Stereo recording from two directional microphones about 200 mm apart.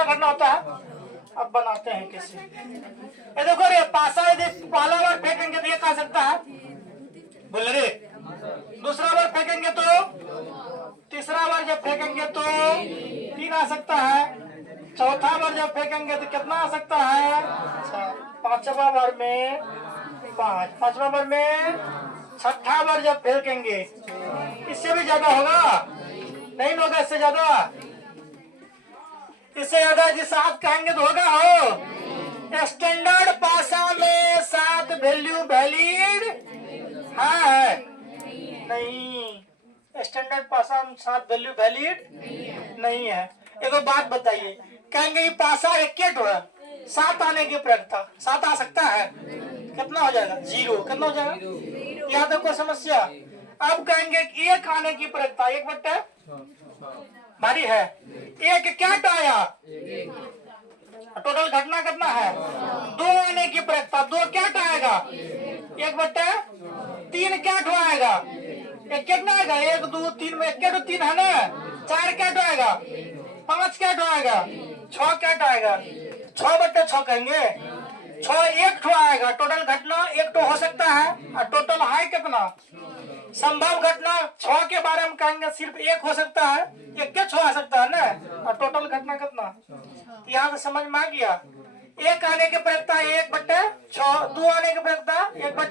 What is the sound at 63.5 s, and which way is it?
Speech, 5° left (ahead or behind).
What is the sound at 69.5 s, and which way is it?
Speech, 5° left (ahead or behind).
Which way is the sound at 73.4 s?
5° left (ahead or behind).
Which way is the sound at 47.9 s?
15° left (ahead or behind).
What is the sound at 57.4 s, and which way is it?
A woman's voice, 5° left (ahead or behind).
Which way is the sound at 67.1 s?
Centre (ahead or behind).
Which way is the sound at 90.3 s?
15° left (ahead or behind).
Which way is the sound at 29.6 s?
10° left (ahead or behind).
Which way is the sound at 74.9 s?
10° left (ahead or behind).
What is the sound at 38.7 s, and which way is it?
Speech, 10° left (ahead or behind).